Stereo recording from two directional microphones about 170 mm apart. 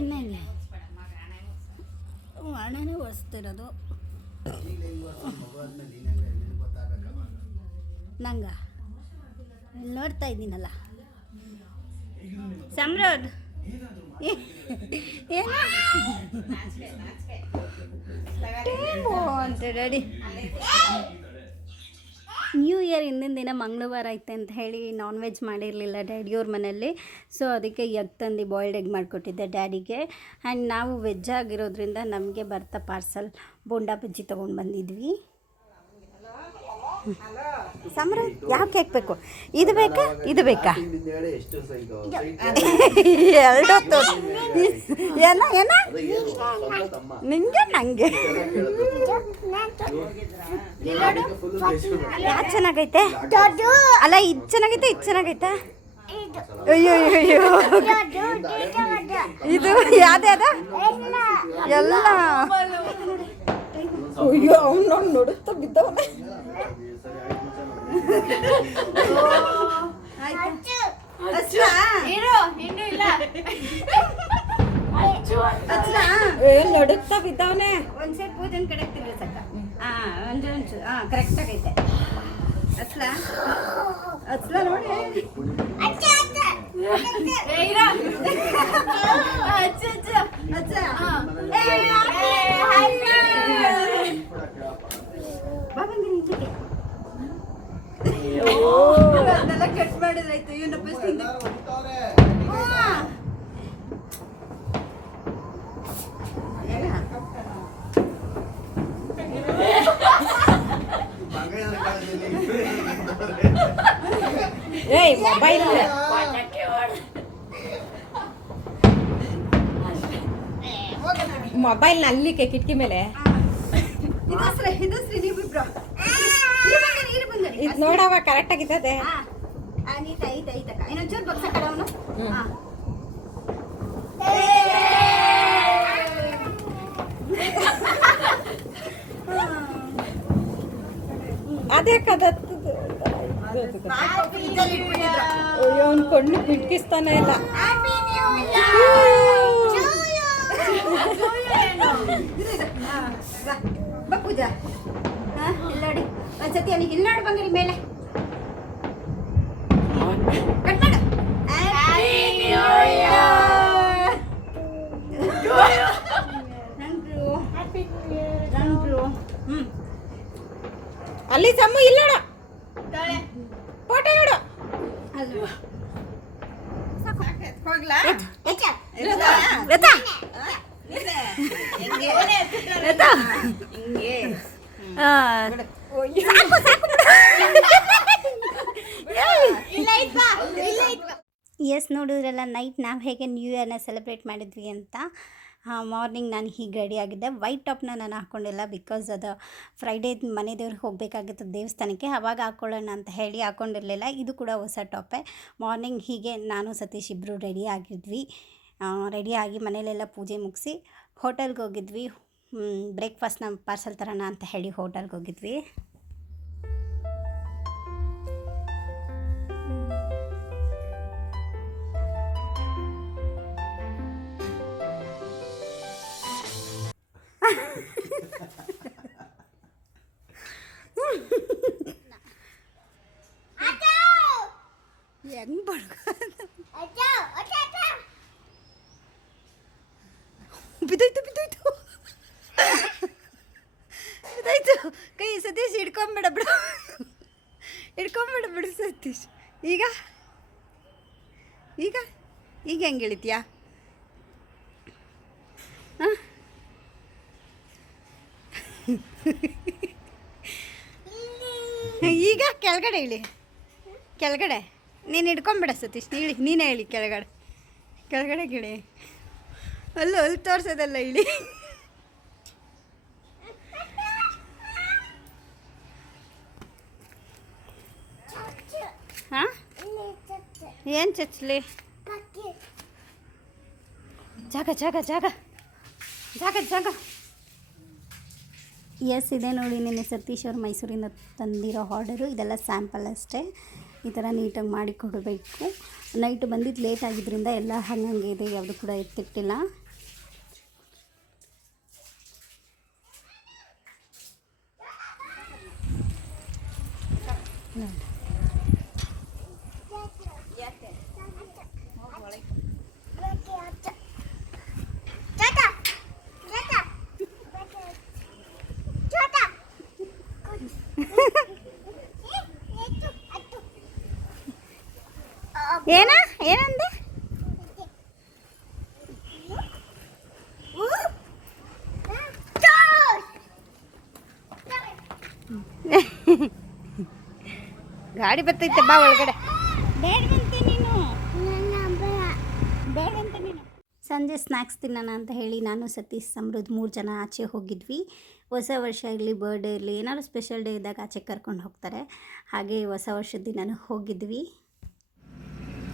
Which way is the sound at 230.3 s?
5° left (ahead or behind).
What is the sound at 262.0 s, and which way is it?
Speech, 5° left (ahead or behind).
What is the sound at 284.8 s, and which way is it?
Speech, 5° left (ahead or behind).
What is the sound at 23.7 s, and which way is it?
A woman's voice, 10° right (ahead or behind).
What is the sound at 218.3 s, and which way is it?
Music, centre (ahead or behind).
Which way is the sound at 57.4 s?
Centre (ahead or behind).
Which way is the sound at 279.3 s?
5° left (ahead or behind).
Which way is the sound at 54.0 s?
5° left (ahead or behind).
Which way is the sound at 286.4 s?
10° left (ahead or behind).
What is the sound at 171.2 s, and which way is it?
A woman's voice, 35° left (ahead or behind).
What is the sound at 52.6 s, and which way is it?
A child's voice, 10° left (ahead or behind).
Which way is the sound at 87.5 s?
10° left (ahead or behind).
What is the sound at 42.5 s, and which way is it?
A woman's voice, centre (ahead or behind).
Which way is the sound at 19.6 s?
30° left (ahead or behind).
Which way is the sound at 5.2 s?
30° left (ahead or behind).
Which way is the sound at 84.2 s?
5° left (ahead or behind).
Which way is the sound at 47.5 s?
5° left (ahead or behind).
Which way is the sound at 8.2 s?
25° left (ahead or behind).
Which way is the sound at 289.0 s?
15° right (ahead or behind).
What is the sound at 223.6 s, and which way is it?
Music, centre (ahead or behind).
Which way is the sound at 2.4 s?
30° left (ahead or behind).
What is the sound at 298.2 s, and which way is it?
Speech, 25° right (ahead or behind).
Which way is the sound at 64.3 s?
35° left (ahead or behind).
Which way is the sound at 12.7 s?
25° left (ahead or behind).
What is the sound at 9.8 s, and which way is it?
Speech, 30° left (ahead or behind).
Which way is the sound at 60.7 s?
10° left (ahead or behind).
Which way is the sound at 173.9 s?
35° left (ahead or behind).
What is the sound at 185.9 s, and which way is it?
Snicker, 10° left (ahead or behind).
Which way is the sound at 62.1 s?
Centre (ahead or behind).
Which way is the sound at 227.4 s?
10° left (ahead or behind).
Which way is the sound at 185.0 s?
10° left (ahead or behind).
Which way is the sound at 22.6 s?
5° right (ahead or behind).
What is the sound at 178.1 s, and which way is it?
Speech, 15° left (ahead or behind).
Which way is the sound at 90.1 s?
5° left (ahead or behind).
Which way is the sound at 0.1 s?
25° left (ahead or behind).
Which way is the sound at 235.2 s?
15° right (ahead or behind).